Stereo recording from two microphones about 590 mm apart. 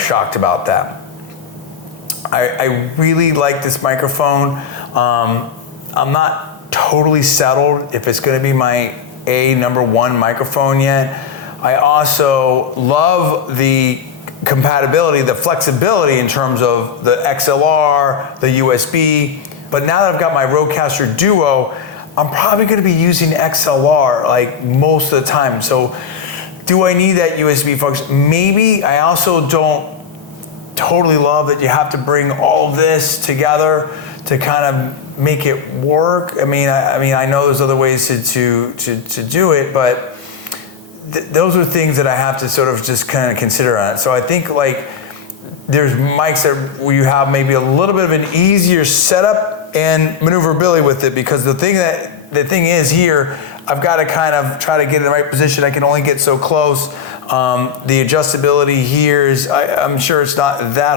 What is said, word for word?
shocked about that. I, I really like this microphone. Um, I'm not totally settled if it's going to be my A number one microphone yet. I also love the compatibility, the flexibility in terms of the X L R, the U S B. But now that I've got my Rodecaster Duo, I'm probably going to be using X L R like most of the time. So do I need that U S B function? Maybe. I also don't totally love that you have to bring all of this together to kind of make it work. I mean, I, I mean, I know there's other ways to to to, to do it, but th- those are things that I have to sort of just kind of consider on it. So I think like there's mics that where you have maybe a little bit of an easier setup and maneuverability with it, because the thing that the thing is here, I've got to kind of try to get in the right position. I can only get so close. Um, the adjustability here is, I, I'm sure it's not that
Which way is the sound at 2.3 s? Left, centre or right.
Left.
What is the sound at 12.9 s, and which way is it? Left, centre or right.
A man's voice, left.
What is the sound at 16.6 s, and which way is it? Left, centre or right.
Speech, left.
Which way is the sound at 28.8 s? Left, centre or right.
Left.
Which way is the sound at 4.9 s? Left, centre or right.
Left.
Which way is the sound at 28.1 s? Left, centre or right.
Left.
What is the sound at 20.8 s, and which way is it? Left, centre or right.
Speech, left.